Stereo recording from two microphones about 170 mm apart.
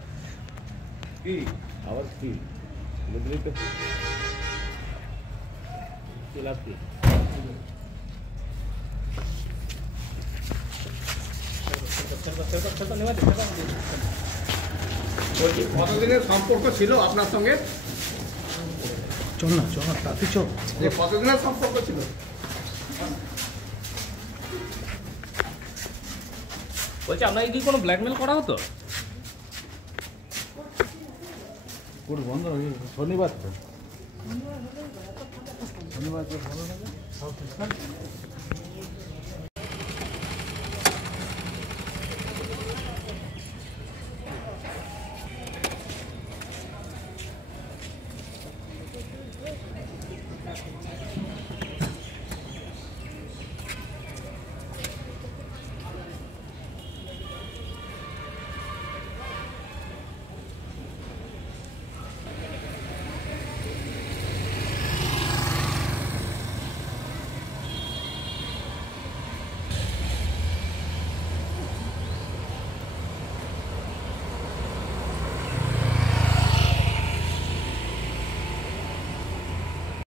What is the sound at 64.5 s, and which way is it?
Vehicle, 55° left (ahead or behind).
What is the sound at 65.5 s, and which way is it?
Vehicle, 5° left (ahead or behind).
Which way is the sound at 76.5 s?
40° left (ahead or behind).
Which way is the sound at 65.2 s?
25° left (ahead or behind).